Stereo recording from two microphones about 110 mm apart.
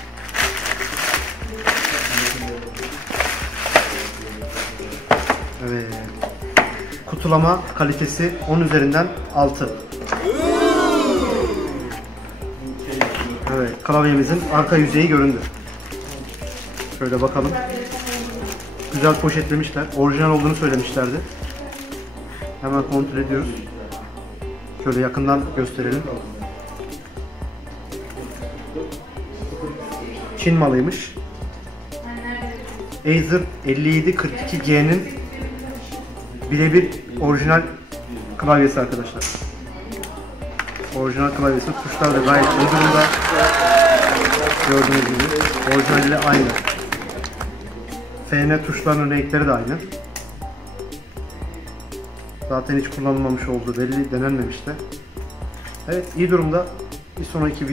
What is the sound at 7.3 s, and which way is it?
Speech, 30° right (ahead or behind).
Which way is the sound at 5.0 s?
5° left (ahead or behind).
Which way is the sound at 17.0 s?
25° right (ahead or behind).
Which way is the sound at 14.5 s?
20° right (ahead or behind).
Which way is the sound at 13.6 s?
20° right (ahead or behind).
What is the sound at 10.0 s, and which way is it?
Music, centre (ahead or behind).